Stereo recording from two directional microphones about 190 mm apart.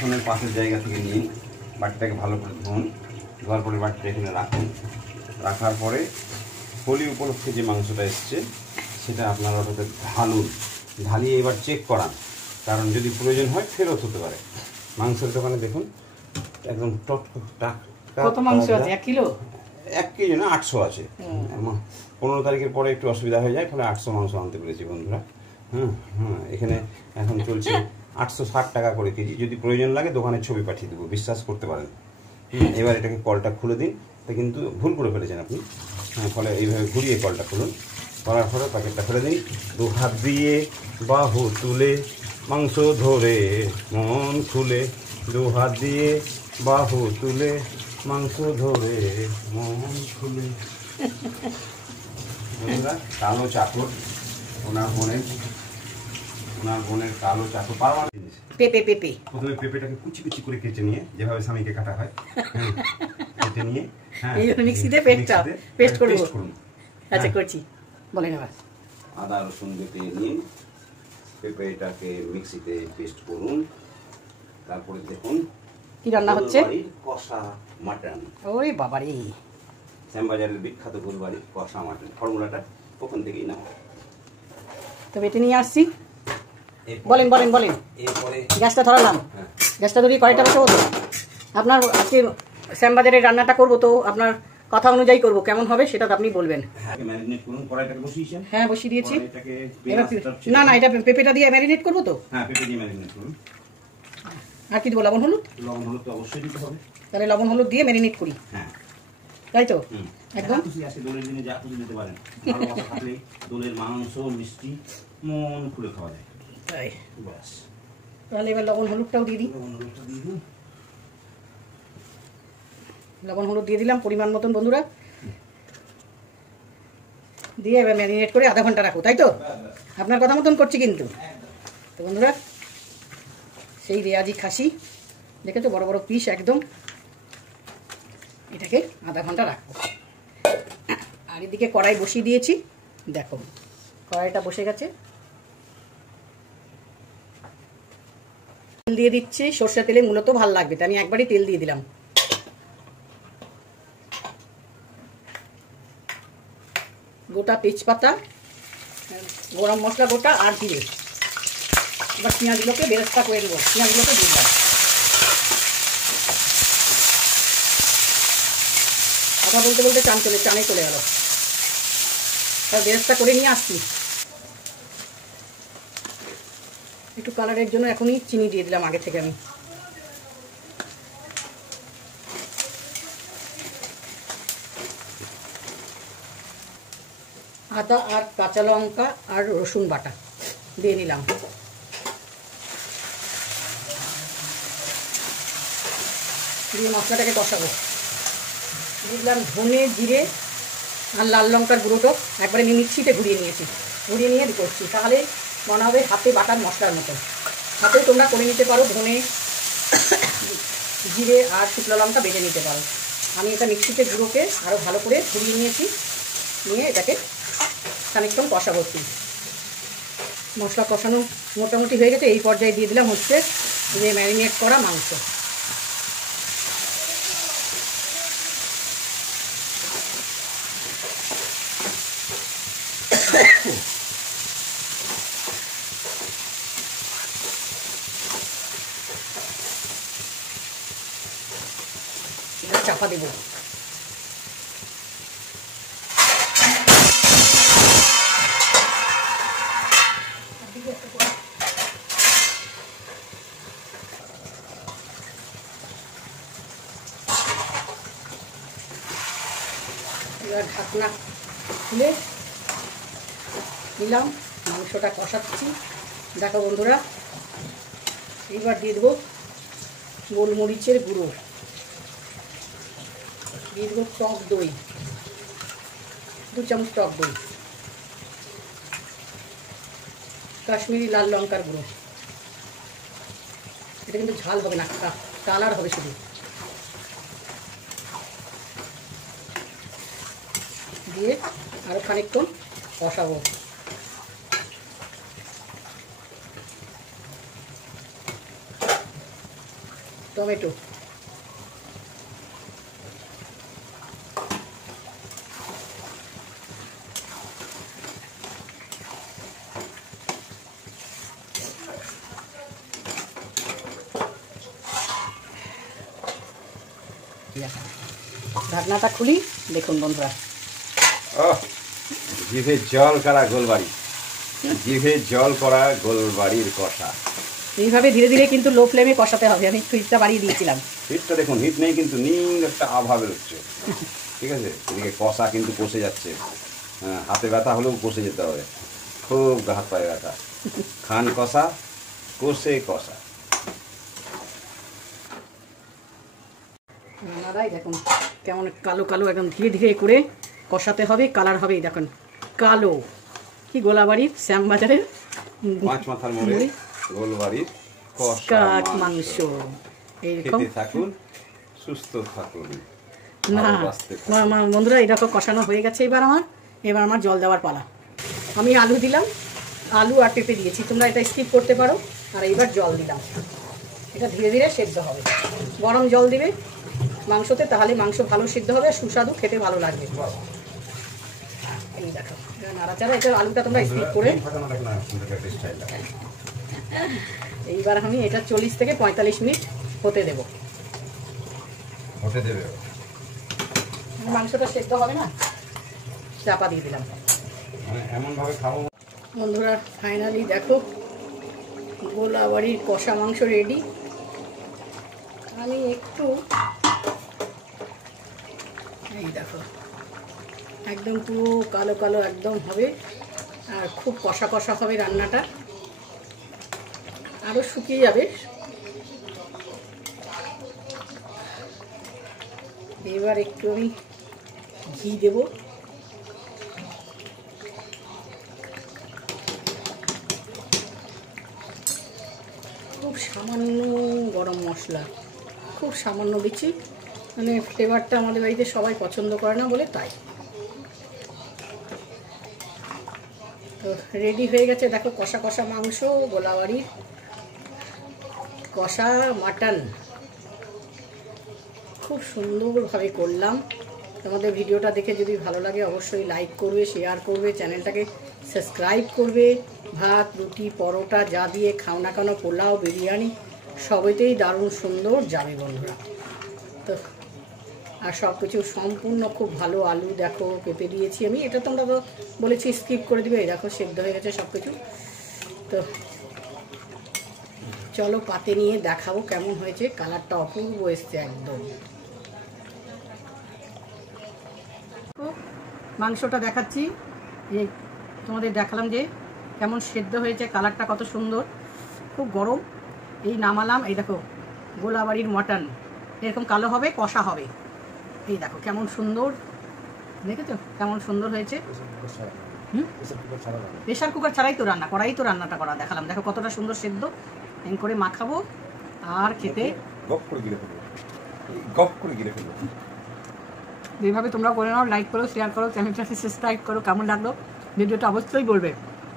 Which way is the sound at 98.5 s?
50° right (ahead or behind).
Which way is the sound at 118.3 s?
55° right (ahead or behind).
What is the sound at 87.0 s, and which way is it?
Speech, 20° right (ahead or behind).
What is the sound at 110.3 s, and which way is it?
Speech, 55° right (ahead or behind).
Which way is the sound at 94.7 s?
5° right (ahead or behind).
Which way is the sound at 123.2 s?
60° right (ahead or behind).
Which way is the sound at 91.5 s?
15° right (ahead or behind).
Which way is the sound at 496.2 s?
5° left (ahead or behind).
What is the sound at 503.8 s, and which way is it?
Speech, 5° left (ahead or behind).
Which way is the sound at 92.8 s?
5° right (ahead or behind).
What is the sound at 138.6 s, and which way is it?
Speech, 55° right (ahead or behind).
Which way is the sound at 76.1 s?
20° right (ahead or behind).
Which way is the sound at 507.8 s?
5° left (ahead or behind).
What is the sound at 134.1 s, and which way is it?
Speech, 55° right (ahead or behind).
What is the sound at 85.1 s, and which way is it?
Speech, 15° right (ahead or behind).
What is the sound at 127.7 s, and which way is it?
Speech, 60° right (ahead or behind).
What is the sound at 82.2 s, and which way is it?
Speech, 20° right (ahead or behind).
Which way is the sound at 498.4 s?
5° left (ahead or behind).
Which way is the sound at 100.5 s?
55° right (ahead or behind).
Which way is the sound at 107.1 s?
55° right (ahead or behind).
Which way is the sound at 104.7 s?
55° right (ahead or behind).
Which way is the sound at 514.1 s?
Centre (ahead or behind).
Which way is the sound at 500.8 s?
5° left (ahead or behind).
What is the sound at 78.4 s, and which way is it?
Speech, 20° right (ahead or behind).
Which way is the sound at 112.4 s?
55° right (ahead or behind).